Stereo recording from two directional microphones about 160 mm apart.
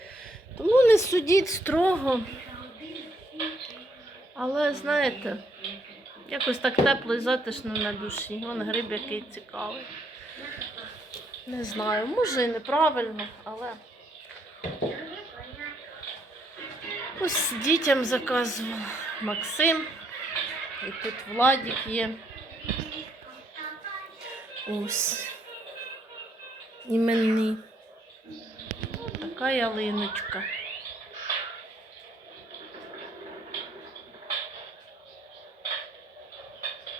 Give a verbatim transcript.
Тому не судіть строго. Але, знаєте, якось так тепло і затишно на душі. Вон гриб який цікавий. Не знаю, може і неправильно, але ось дітям заказував Максим. І тут Владик є. Ось. Іменний. Ось така ялиночка.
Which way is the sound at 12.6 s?
10° left (ahead or behind).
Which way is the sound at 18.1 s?
Centre (ahead or behind).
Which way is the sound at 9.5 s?
Centre (ahead or behind).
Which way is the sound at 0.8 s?
15° left (ahead or behind).